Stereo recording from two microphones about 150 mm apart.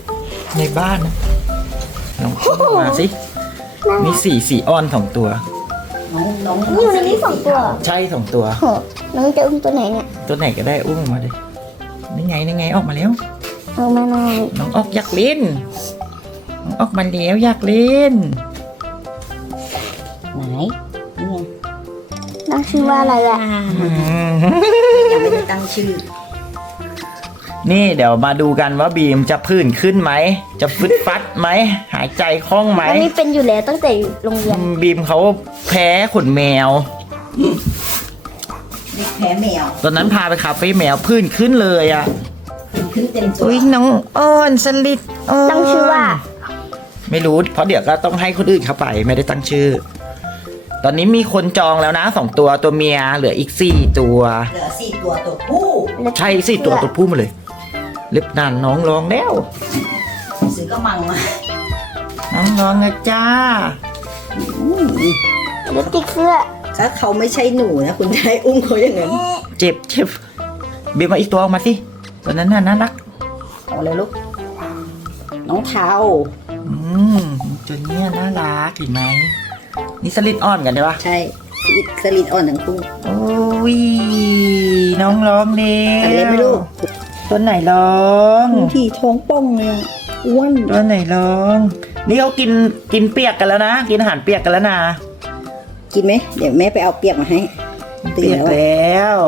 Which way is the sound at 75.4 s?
35° left (ahead or behind).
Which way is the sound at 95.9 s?
60° left (ahead or behind).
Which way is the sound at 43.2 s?
5° right (ahead or behind).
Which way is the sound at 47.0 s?
Centre (ahead or behind).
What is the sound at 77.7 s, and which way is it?
Speech, 20° right (ahead or behind).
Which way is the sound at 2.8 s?
10° right (ahead or behind).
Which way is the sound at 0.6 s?
5° right (ahead or behind).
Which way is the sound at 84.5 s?
15° right (ahead or behind).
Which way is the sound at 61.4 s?
10° left (ahead or behind).